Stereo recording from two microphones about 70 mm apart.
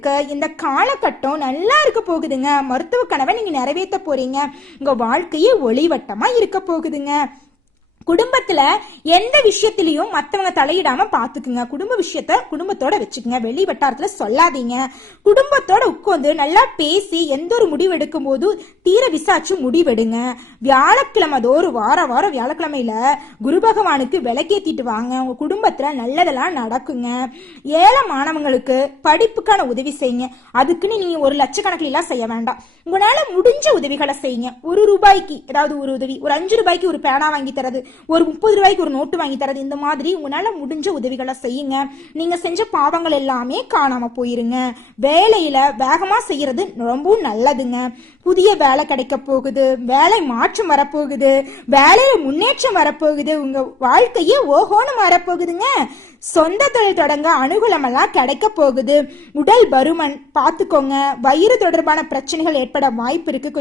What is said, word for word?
இந்த காலகட்டம் நல்லா இருக்க போகுதுங்க. மருத்துவ கனவை நீங்க நிறைவேற்ற போறீங்க. உங்க வாழ்க்கையே ஒளிவட்டமா இருக்க போகுதுங்க. குடும்பத்துல எந்த விஷயத்திலையும் மத்தவங்க தலையிடாம பாத்துக்குங்க. குடும்ப விஷயத்த குடும்பத்தோட வச்சுக்கோங்க, வெளி வட்டாரத்துல சொல்லாதீங்க. குடும்பத்தோட உட்கார்ந்து நல்லா பேசி எந்த ஒரு முடிவு எடுக்கும் போது தீர விசாரிச்சு முடிவெடுங்க. வியாழக்கிழமை தோறு வார வாரம் வியாழக்கிழமையில குரு பகவானுக்கு விளக்கேத்திட்டு வாங்க. உங்க குடும்பத்துல நல்லதெல்லாம் நடக்குங்க. ஏழை மாணவங்களுக்கு படிப்புக்கான உதவி செய்யுங்க. அதுக்குன்னு நீங்க ஒரு லட்சக்கணக்கில் எல்லாம் செய்ய வேண்டாம். உங்களால முடிஞ்ச உதவிகளை செய்யுங்க. ஒரு ரூபாய்க்கு ஏதாவது ஒரு உதவி, ஒரு அஞ்சு ரூபாய்க்கு ஒரு பேனா வாங்கி தரது, ஒரு முப்பது ரூபாய்க்கு ஒரு நோட்டு வாங்கி தரது, இந்த மாதிரி உங்களால முடிஞ்ச உதவிகளை செய்யுங்க. நீங்க செஞ்ச பாவங்கள் எல்லாமே காணாம போயிருங்க. வேலையில வேகமா செய்யறது ரொம்பவும் நல்லதுங்க. புதிய வேலை கிடைக்க போகுது, வேலை மாற்றம் வரப்போகுது, வேலையில முன்னேற்றம் வரப்போகுது, உங்க வாழ்க்கையே ஓஹோன்னு மாறப்போகுதுங்க. சொந்த தொழில் தொடங்க அனுகூலம் எல்லாம் கிடைக்க போகுது. உடல் பருமன் பார்த்துக்கோங்க. வயிறு தொடர்பான பிரச்சனைகள் ஏற்பட வாய்ப்பு இருக்கு.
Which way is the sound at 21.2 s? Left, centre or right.
Left.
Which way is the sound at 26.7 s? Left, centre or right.
Left.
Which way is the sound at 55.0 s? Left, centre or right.
Left.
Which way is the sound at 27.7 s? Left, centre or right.
Left.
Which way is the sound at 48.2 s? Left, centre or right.
Left.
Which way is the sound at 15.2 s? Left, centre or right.
Left.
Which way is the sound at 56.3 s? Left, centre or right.
Left.